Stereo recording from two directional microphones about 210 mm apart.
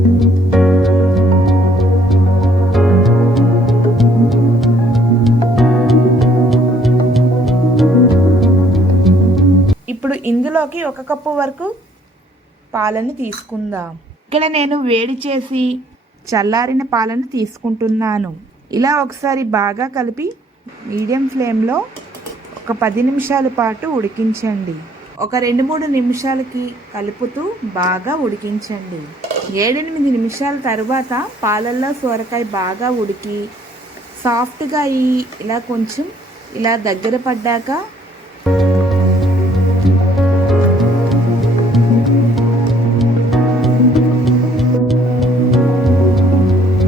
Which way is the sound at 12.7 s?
15° right (ahead or behind).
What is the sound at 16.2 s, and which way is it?
A woman's voice, 15° right (ahead or behind).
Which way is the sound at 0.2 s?
Centre (ahead or behind).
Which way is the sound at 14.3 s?
30° right (ahead or behind).